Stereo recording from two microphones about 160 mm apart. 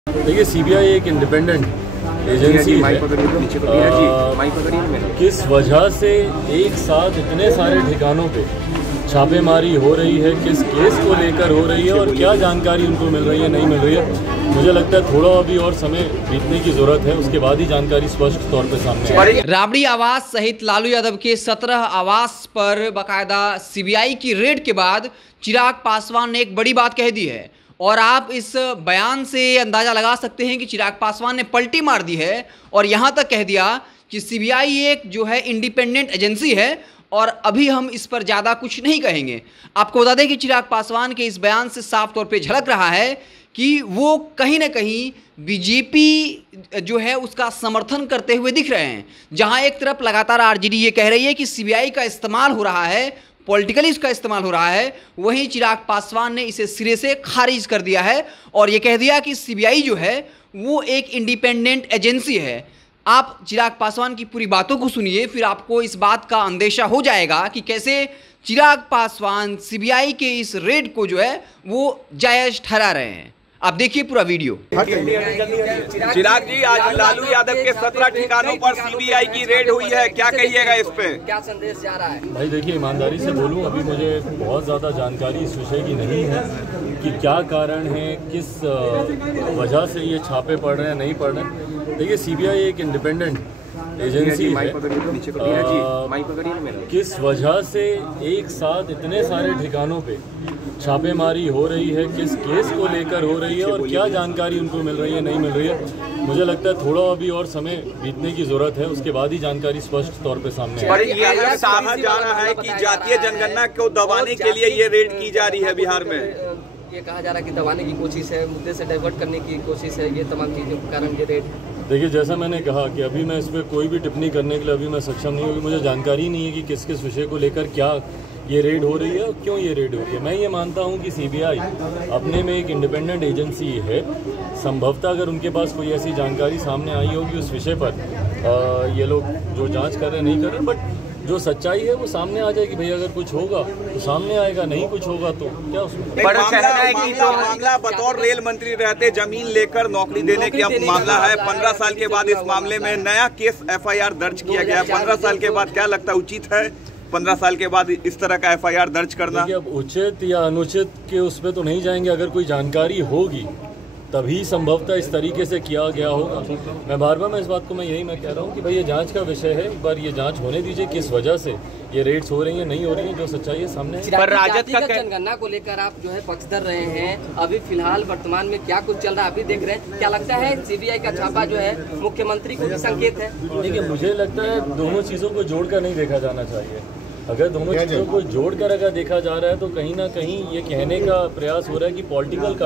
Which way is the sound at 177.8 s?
50° right (ahead or behind).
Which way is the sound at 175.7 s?
55° right (ahead or behind).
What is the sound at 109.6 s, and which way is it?
Speech, 5° right (ahead or behind).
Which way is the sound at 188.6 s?
5° right (ahead or behind).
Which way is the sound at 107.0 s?
Centre (ahead or behind).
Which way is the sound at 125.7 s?
30° right (ahead or behind).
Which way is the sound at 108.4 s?
35° right (ahead or behind).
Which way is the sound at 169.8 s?
Centre (ahead or behind).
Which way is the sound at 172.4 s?
Centre (ahead or behind).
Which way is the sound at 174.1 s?
40° right (ahead or behind).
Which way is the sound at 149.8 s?
Centre (ahead or behind).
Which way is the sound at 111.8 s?
10° left (ahead or behind).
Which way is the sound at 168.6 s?
30° left (ahead or behind).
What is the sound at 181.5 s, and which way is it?
Speech, 70° right (ahead or behind).